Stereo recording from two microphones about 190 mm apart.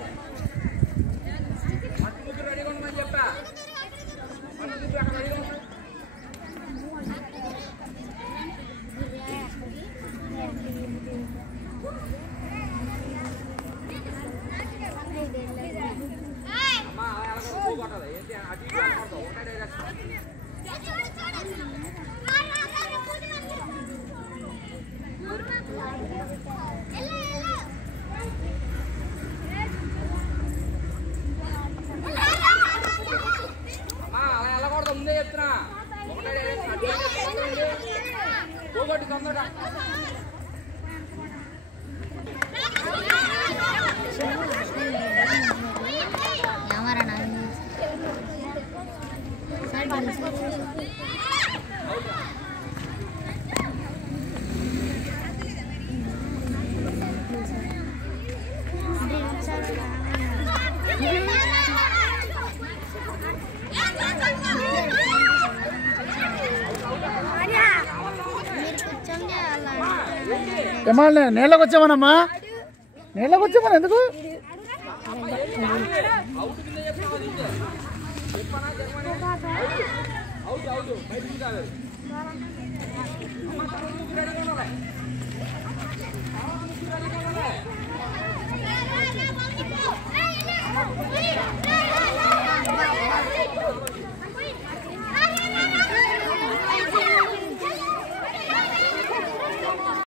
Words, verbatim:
ముందే చెప్తున్నా ఒకటి తొందరగా ఏమన్నా నీళ్ళకి వచ్చామనమ్మా నీళ్ళకి వచ్చామని ఎందుకు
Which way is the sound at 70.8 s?
Centre (ahead or behind).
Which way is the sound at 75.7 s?
35° left (ahead or behind).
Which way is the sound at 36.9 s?
20° left (ahead or behind).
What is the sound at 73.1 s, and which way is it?
Speech, 5° right (ahead or behind).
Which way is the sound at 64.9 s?
Centre (ahead or behind).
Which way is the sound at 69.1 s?
60° left (ahead or behind).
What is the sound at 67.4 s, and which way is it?
Hubbub, 55° right (ahead or behind).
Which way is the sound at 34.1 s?
45° left (ahead or behind).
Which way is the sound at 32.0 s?
10° left (ahead or behind).